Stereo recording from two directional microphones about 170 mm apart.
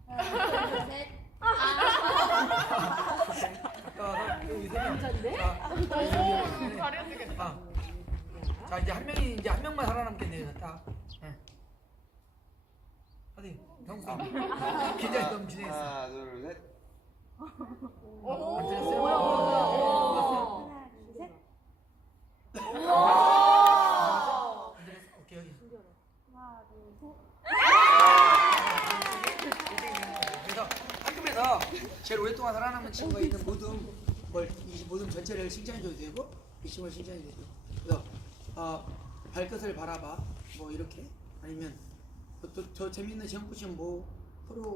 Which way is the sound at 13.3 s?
Centre (ahead or behind).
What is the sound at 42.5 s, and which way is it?
Speech, 15° left (ahead or behind).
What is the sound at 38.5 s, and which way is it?
Speech, 15° left (ahead or behind).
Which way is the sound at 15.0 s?
Centre (ahead or behind).